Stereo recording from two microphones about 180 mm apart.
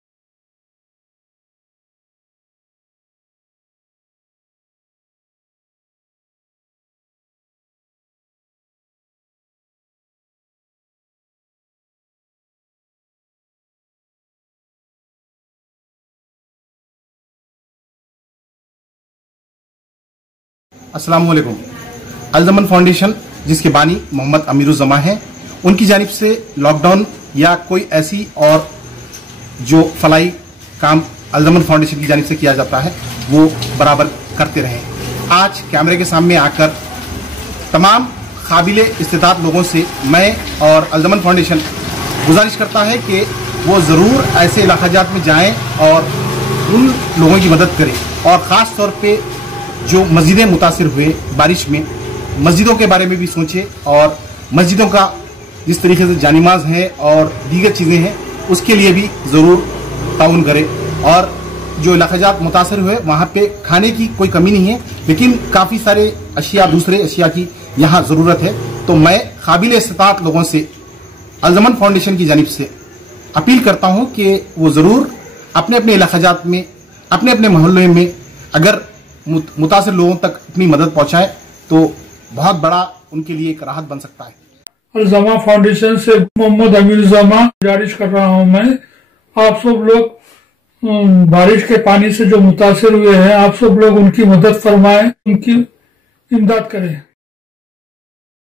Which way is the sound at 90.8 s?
10° right (ahead or behind).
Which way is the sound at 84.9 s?
10° right (ahead or behind).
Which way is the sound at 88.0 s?
10° right (ahead or behind).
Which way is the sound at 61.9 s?
20° right (ahead or behind).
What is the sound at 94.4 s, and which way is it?
A man's voice, 10° right (ahead or behind).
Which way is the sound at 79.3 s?
25° right (ahead or behind).